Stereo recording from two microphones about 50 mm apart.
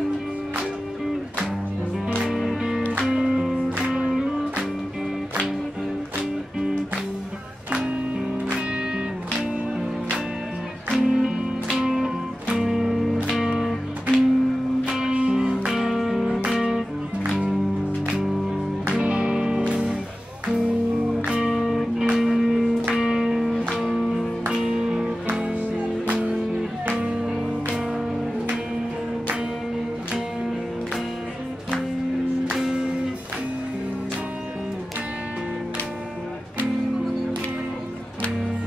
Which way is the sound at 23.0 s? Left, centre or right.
Centre.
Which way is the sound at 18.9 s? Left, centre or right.
Centre.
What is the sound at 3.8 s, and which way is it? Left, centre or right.
Music, right.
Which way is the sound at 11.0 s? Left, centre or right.
Centre.